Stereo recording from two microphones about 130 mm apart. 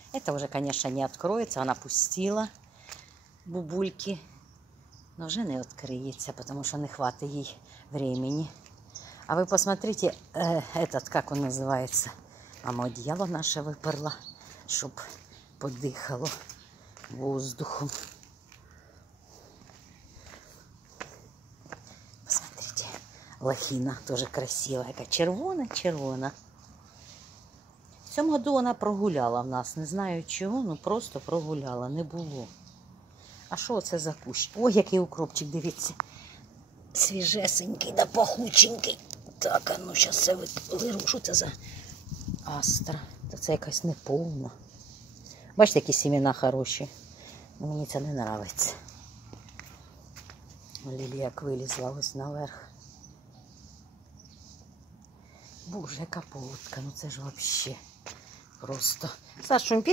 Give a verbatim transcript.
Это уже, конечно, не откроется. Она пустила бубульки. Но уже не откроется, потому что не хватит ей времени. А вы посмотрите, э, этот, как он называется. Мама одеяло наше выперла, чтоб подыхало воздухом. Посмотрите, лохина тоже красивая, червона-червона. В цьому году вона прогуляла в нас, не знаю чого, ну просто прогуляла, не було. А що це за кущ? Ой, який укропчик, дивіться. Свіжесенький да пахученький. Так, а ну, зараз це вирву. Що це за астра? Це якась неповна. Бачите, які сімена хороші. Мені це не подобається. Лілія як вилізла ось наверх. Боже, яка полутка, ну це ж взагалі просто. Сашунь,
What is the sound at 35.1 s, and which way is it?
Speech, 20° left (ahead or behind).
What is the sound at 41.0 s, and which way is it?
Speech, 65° left (ahead or behind).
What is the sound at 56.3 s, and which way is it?
Speech, 25° left (ahead or behind).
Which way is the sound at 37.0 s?
25° left (ahead or behind).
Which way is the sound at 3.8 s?
10° left (ahead or behind).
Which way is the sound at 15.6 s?
25° left (ahead or behind).